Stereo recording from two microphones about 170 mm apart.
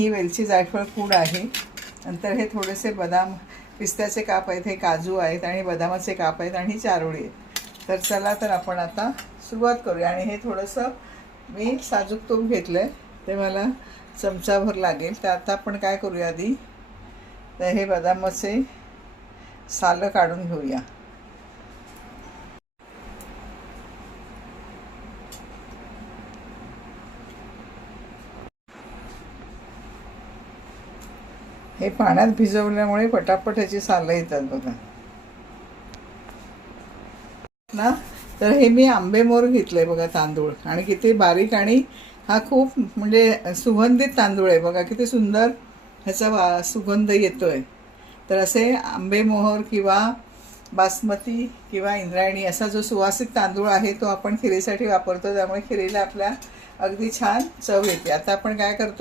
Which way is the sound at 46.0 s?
35° right (ahead or behind).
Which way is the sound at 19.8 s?
5° right (ahead or behind).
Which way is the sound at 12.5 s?
20° right (ahead or behind).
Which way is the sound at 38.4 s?
25° right (ahead or behind).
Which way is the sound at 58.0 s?
30° right (ahead or behind).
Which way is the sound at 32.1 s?
10° right (ahead or behind).